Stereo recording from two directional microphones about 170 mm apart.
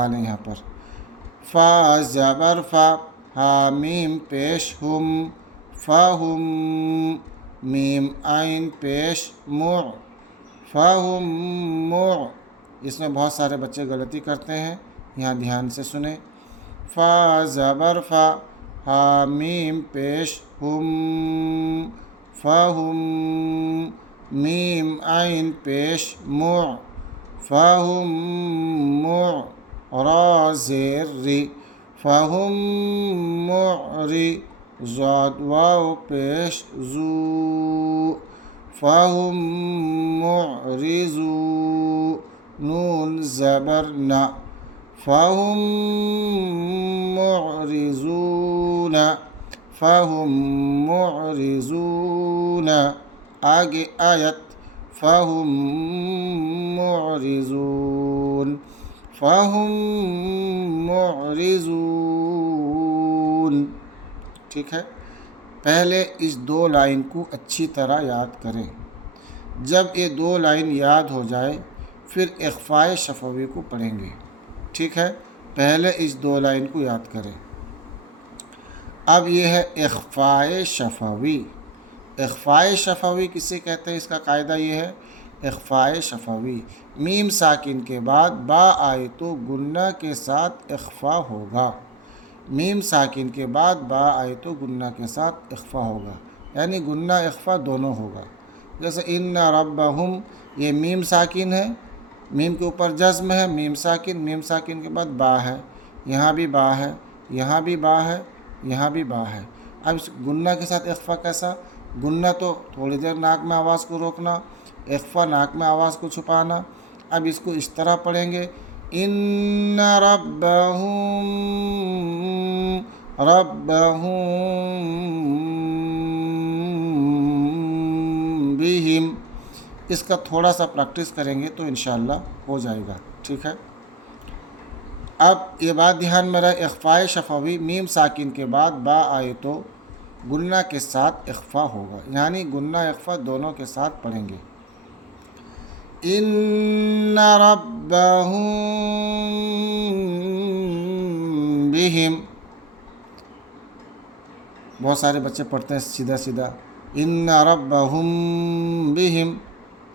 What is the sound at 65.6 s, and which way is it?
Mantra, 50° right (ahead or behind).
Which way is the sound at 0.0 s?
50° right (ahead or behind).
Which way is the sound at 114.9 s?
50° right (ahead or behind).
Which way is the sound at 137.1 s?
50° right (ahead or behind).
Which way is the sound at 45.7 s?
45° right (ahead or behind).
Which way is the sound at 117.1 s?
50° right (ahead or behind).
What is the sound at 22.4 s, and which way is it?
Speech, 50° right (ahead or behind).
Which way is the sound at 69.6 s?
50° right (ahead or behind).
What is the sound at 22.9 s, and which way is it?
Mantra, 45° right (ahead or behind).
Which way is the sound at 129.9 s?
50° right (ahead or behind).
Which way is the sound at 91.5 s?
50° right (ahead or behind).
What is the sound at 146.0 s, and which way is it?
Mantra, 55° right (ahead or behind).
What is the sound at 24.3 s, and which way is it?
Speech, 50° right (ahead or behind).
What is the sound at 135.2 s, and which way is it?
Speech, 50° right (ahead or behind).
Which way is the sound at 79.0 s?
50° right (ahead or behind).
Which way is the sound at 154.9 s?
50° right (ahead or behind).